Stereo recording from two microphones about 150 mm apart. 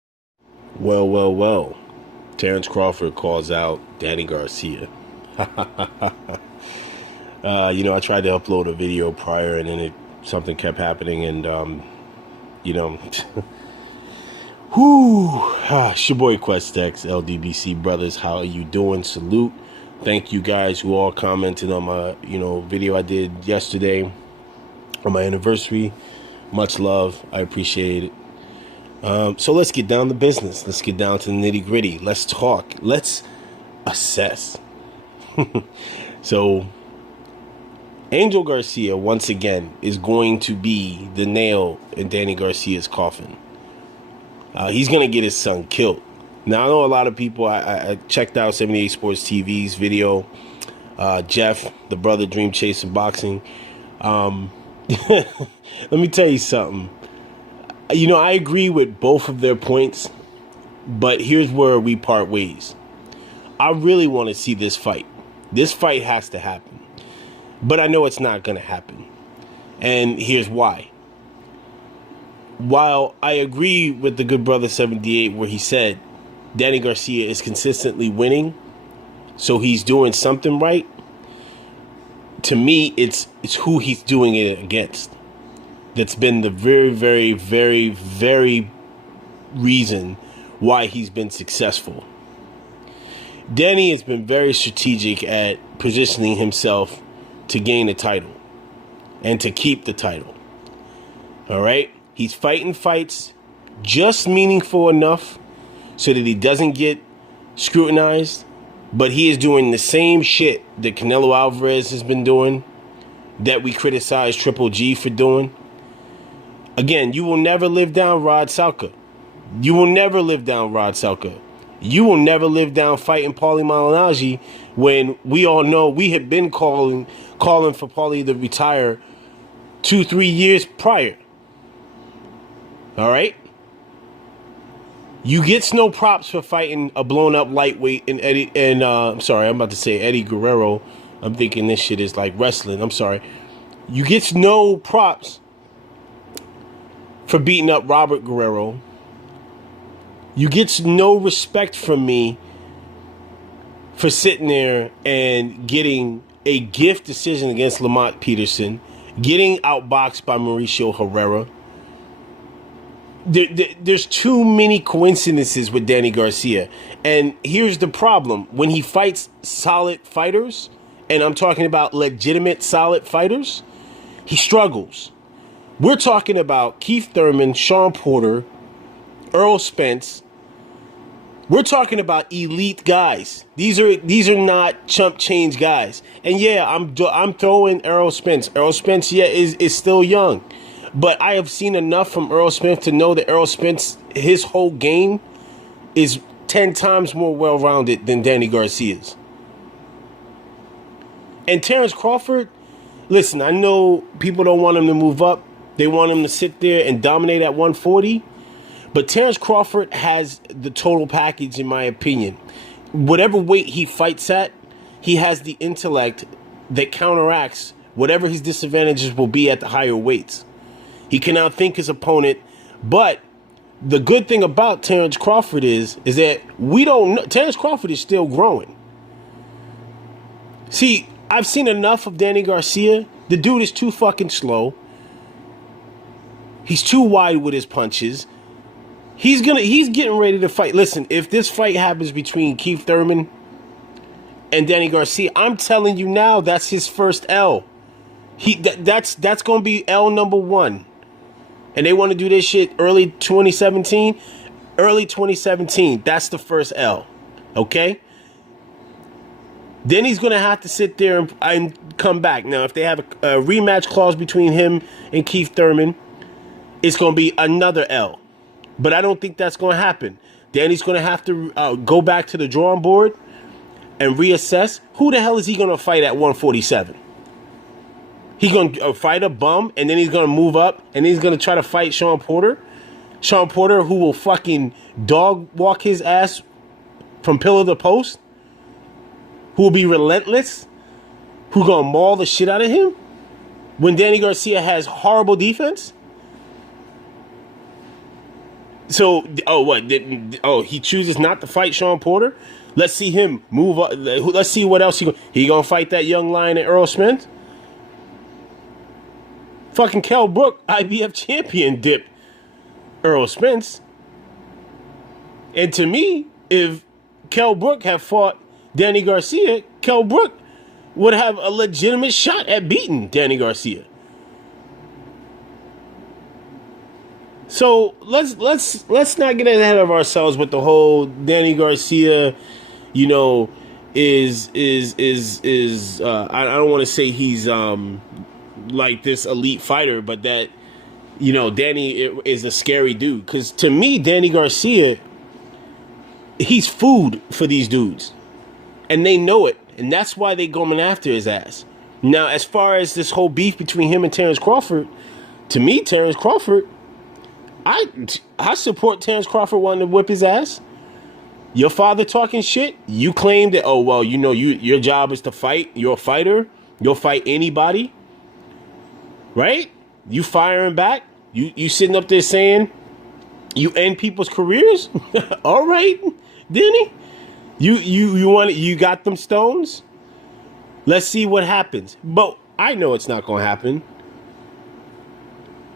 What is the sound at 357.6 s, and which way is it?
Speech, 35° right (ahead or behind).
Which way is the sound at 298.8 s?
40° right (ahead or behind).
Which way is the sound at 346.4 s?
40° right (ahead or behind).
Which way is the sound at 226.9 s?
35° right (ahead or behind).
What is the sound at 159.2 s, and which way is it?
A man's voice, 45° right (ahead or behind).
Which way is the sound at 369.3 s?
45° right (ahead or behind).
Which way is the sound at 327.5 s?
40° right (ahead or behind).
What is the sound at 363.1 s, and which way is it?
Speech, 40° right (ahead or behind).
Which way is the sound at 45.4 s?
45° right (ahead or behind).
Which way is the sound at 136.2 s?
45° right (ahead or behind).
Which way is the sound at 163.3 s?
40° right (ahead or behind).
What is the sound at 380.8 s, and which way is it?
Speech, 45° right (ahead or behind).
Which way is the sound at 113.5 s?
45° right (ahead or behind).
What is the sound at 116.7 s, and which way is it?
Speech, 45° right (ahead or behind).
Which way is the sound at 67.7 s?
45° right (ahead or behind).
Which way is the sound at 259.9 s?
45° right (ahead or behind).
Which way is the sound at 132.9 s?
50° right (ahead or behind).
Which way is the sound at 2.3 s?
40° right (ahead or behind).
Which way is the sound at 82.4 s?
40° right (ahead or behind).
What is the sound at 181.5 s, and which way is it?
Speech, 45° right (ahead or behind).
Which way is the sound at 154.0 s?
45° right (ahead or behind).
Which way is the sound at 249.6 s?
45° right (ahead or behind).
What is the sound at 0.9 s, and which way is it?
A man's voice, 55° right (ahead or behind).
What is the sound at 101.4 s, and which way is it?
Speech, 45° right (ahead or behind).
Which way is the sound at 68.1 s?
50° right (ahead or behind).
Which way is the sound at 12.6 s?
45° right (ahead or behind).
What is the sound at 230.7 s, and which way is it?
Speech, 45° right (ahead or behind).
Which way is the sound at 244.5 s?
45° right (ahead or behind).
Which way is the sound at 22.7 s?
40° right (ahead or behind).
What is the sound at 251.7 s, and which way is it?
Speech, 50° right (ahead or behind).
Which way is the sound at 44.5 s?
45° right (ahead or behind).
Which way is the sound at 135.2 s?
40° right (ahead or behind).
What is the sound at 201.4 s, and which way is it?
Speech, 45° right (ahead or behind).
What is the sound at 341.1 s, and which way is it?
Speech, 40° right (ahead or behind).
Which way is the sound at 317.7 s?
40° right (ahead or behind).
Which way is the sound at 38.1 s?
45° right (ahead or behind).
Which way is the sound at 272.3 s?
40° right (ahead or behind).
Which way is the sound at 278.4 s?
40° right (ahead or behind).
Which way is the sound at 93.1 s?
45° right (ahead or behind).